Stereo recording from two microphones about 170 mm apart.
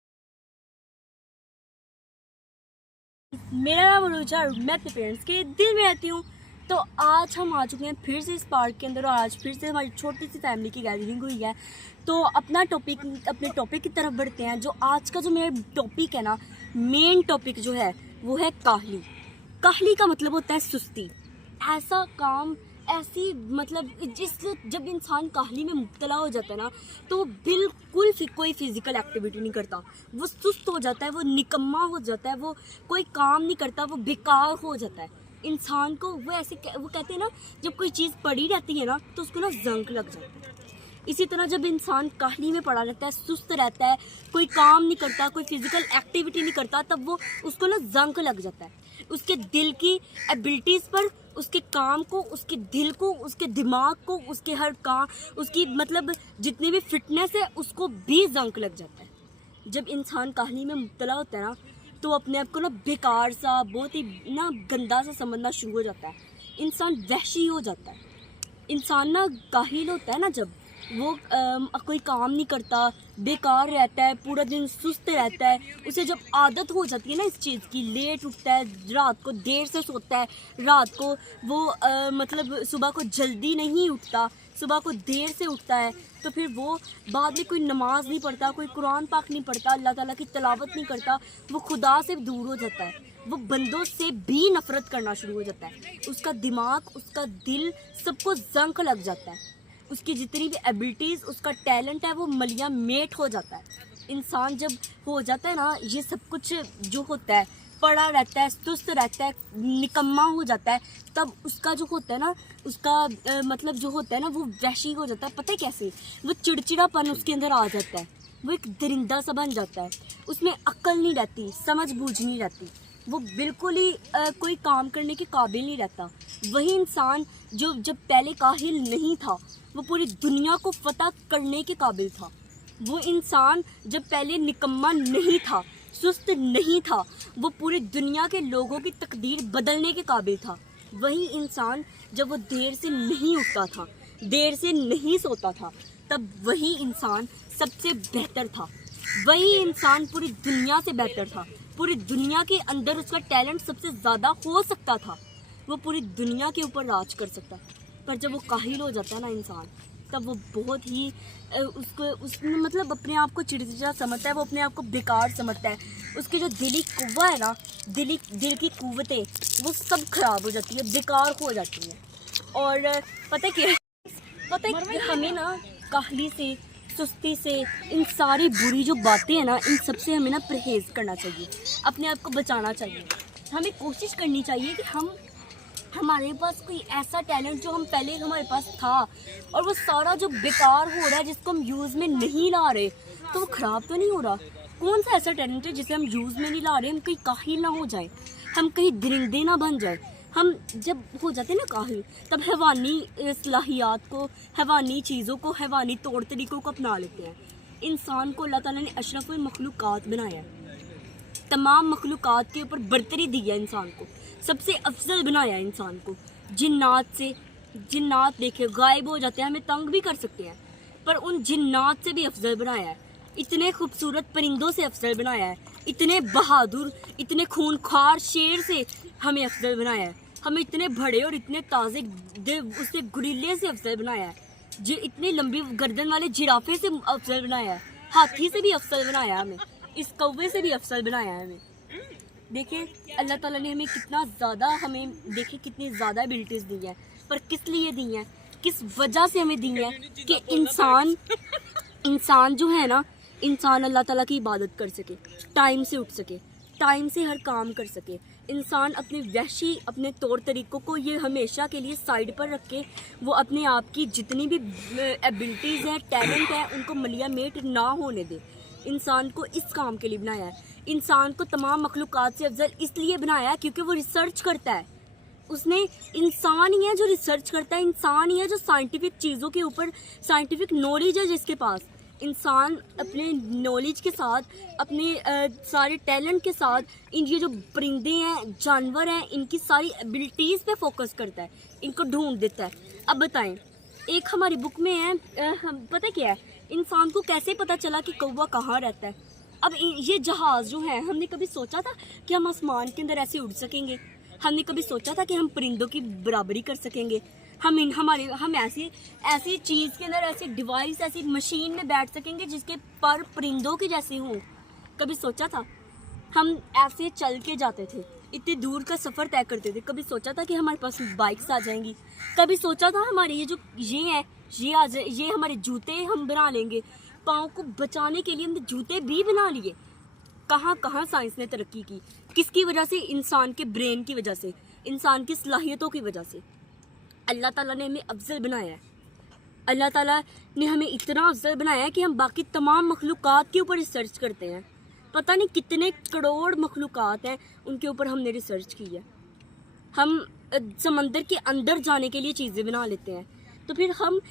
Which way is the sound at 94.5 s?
25° right (ahead or behind).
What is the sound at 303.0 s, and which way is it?
Speech, 15° right (ahead or behind).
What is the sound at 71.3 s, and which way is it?
Speech, 30° right (ahead or behind).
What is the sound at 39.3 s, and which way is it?
Speech, 35° right (ahead or behind).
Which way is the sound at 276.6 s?
40° right (ahead or behind).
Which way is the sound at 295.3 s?
35° right (ahead or behind).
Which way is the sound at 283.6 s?
30° right (ahead or behind).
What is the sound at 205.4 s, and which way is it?
A woman's voice, 40° right (ahead or behind).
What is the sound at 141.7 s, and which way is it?
Speech, 20° right (ahead or behind).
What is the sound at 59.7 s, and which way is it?
Speech, 20° right (ahead or behind).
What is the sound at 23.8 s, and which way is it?
Speech, 40° right (ahead or behind).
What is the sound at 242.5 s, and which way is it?
A woman's voice, 20° right (ahead or behind).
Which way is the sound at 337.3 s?
35° right (ahead or behind).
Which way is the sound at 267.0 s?
30° right (ahead or behind).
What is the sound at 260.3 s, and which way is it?
Speech, 25° right (ahead or behind).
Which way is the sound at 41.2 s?
35° right (ahead or behind).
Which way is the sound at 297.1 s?
35° right (ahead or behind).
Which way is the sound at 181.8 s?
30° right (ahead or behind).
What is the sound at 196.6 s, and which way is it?
Speech, 25° right (ahead or behind).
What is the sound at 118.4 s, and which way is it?
Speech, 25° right (ahead or behind).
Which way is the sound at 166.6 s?
30° right (ahead or behind).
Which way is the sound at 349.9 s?
30° right (ahead or behind).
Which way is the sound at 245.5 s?
25° right (ahead or behind).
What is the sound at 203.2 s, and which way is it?
A woman's voice, 35° right (ahead or behind).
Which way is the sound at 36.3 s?
30° right (ahead or behind).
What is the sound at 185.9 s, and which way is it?
Speech, 30° right (ahead or behind).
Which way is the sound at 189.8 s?
35° right (ahead or behind).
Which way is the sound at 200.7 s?
80° right.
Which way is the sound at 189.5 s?
20° right (ahead or behind).